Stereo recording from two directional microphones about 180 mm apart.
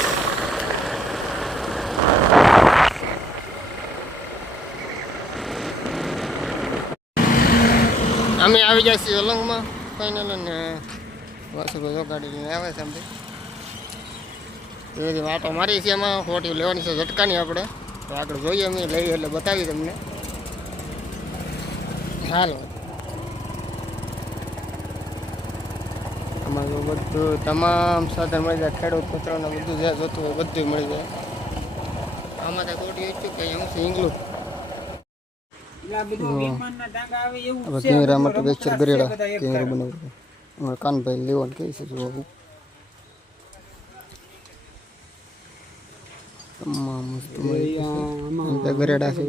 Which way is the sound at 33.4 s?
45° left (ahead or behind).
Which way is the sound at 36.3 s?
Centre (ahead or behind).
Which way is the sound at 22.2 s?
30° left (ahead or behind).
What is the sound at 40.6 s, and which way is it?
Speech, 10° left (ahead or behind).